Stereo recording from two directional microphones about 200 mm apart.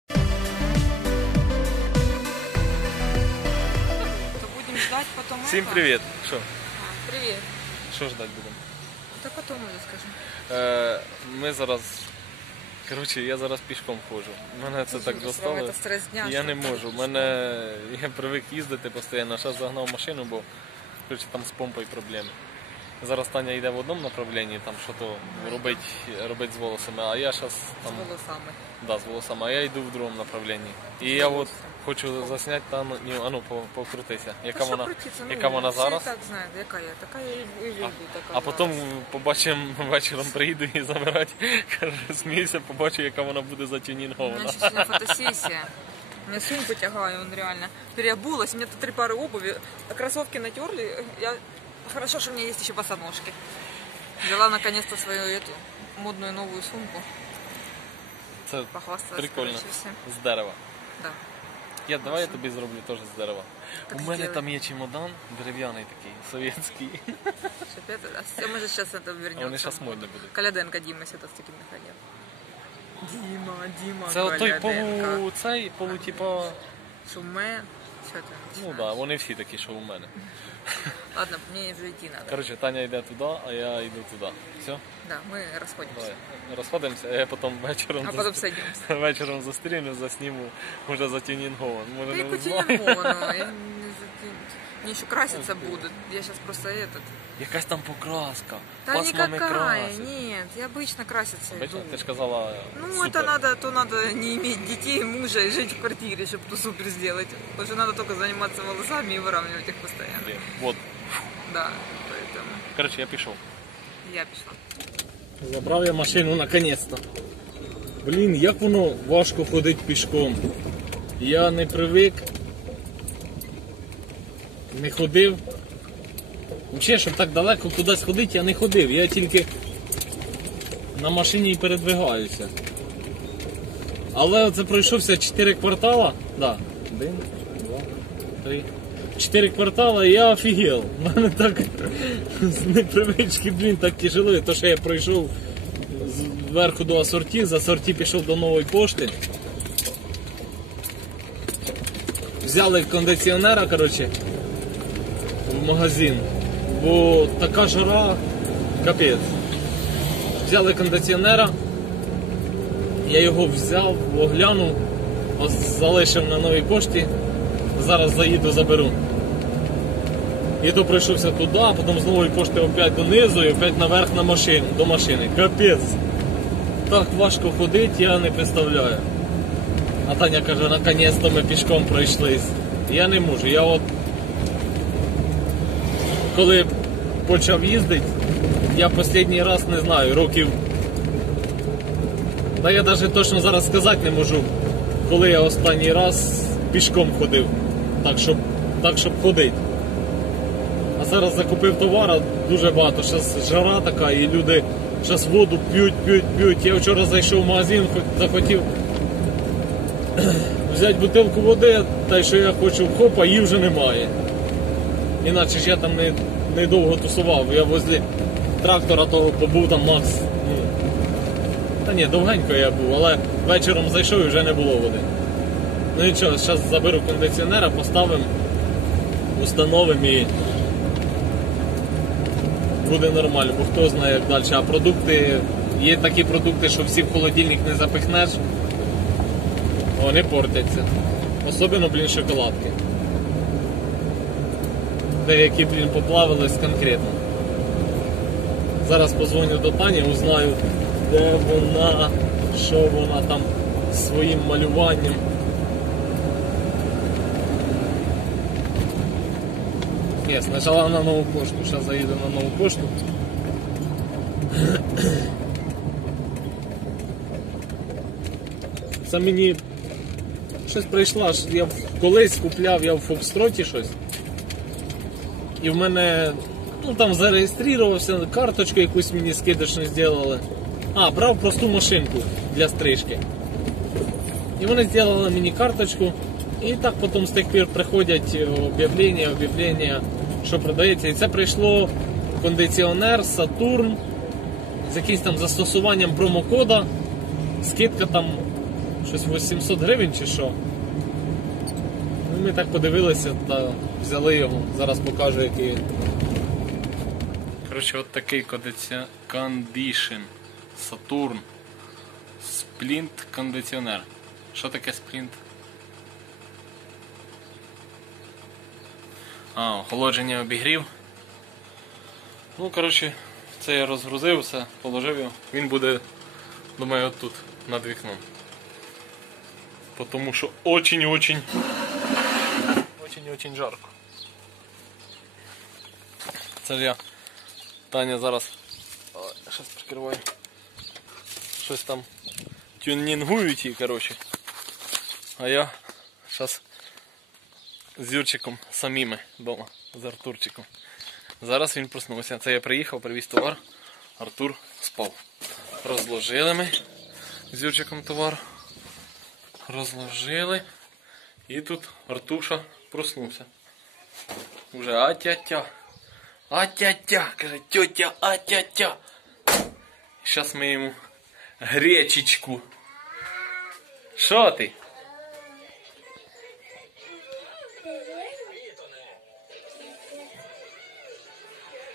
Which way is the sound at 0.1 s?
Centre (ahead or behind).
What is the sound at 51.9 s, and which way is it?
Speech, 10° left (ahead or behind).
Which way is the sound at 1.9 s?
Centre (ahead or behind).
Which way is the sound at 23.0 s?
5° right (ahead or behind).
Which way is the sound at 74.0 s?
10° right (ahead or behind).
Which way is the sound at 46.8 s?
20° left (ahead or behind).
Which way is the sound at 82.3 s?
10° right (ahead or behind).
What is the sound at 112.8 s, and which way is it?
Speech, 10° right (ahead or behind).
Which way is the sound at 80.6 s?
10° right (ahead or behind).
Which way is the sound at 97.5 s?
10° right (ahead or behind).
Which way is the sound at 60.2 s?
10° right (ahead or behind).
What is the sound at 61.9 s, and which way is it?
Speech, 5° right (ahead or behind).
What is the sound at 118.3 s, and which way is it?
Speech, 15° left (ahead or behind).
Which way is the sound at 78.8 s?
5° right (ahead or behind).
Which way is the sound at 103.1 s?
15° left (ahead or behind).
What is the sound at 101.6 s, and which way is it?
Speech, 10° right (ahead or behind).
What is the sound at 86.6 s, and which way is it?
A man's voice, 5° right (ahead or behind).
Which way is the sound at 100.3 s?
20° left (ahead or behind).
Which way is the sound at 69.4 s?
10° right (ahead or behind).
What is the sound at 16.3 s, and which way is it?
A man's voice, 5° right (ahead or behind).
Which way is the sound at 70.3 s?
15° left (ahead or behind).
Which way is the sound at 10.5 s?
5° right (ahead or behind).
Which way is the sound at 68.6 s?
15° left (ahead or behind).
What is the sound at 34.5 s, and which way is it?
Speech, 5° right (ahead or behind).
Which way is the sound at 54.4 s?
20° left (ahead or behind).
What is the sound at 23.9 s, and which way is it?
Speech, 5° right (ahead or behind).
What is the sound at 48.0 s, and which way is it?
Speech, 20° left (ahead or behind).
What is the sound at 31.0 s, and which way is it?
Speech, 5° right (ahead or behind).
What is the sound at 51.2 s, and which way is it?
Speech, 5° right (ahead or behind).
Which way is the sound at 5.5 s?
Centre (ahead or behind).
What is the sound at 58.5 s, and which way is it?
Speech, 5° right (ahead or behind).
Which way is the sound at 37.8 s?
5° right (ahead or behind).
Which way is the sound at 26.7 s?
5° right (ahead or behind).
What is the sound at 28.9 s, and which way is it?
Speech, centre (ahead or behind).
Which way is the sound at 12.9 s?
Centre (ahead or behind).